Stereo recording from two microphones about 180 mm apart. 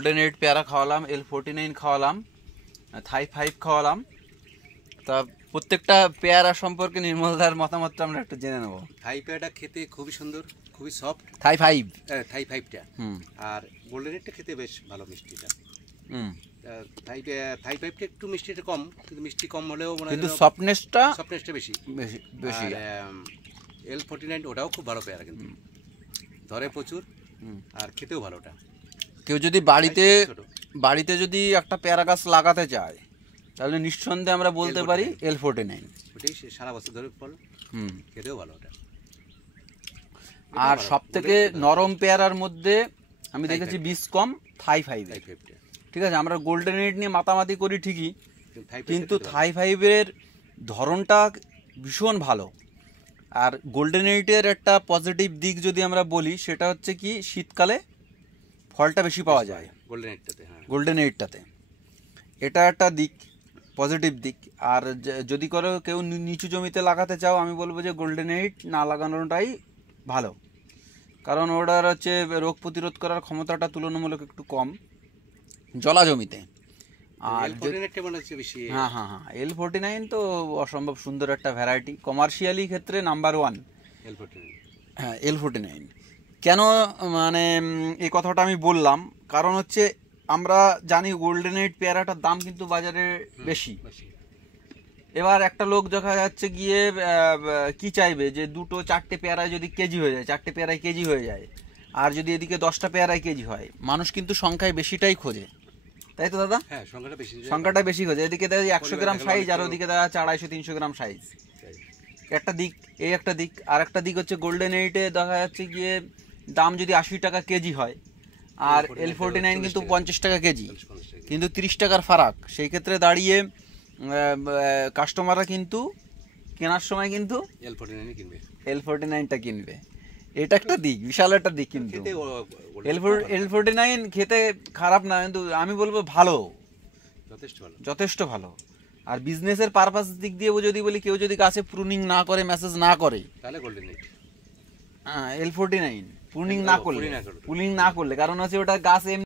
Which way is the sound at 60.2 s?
15° right (ahead or behind).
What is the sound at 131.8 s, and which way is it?
Speech, 10° left (ahead or behind).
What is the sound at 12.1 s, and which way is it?
Speech, 10° left (ahead or behind).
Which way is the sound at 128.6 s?
10° right (ahead or behind).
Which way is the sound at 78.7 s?
15° right (ahead or behind).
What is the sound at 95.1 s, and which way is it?
Speech, 10° right (ahead or behind).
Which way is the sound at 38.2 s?
15° left (ahead or behind).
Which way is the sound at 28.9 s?
15° right (ahead or behind).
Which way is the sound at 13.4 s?
10° left (ahead or behind).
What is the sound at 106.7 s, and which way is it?
Speech, 10° left (ahead or behind).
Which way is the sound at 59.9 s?
10° left (ahead or behind).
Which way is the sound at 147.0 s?
10° left (ahead or behind).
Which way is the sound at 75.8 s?
15° right (ahead or behind).